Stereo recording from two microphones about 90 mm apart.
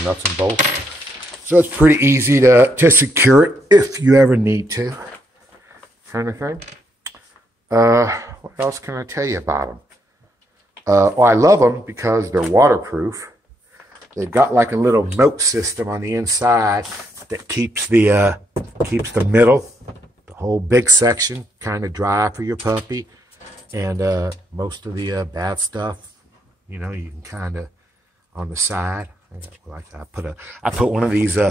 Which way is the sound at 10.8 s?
35° right (ahead or behind).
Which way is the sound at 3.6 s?
45° right (ahead or behind).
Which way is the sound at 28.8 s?
25° right (ahead or behind).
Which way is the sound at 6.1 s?
35° right (ahead or behind).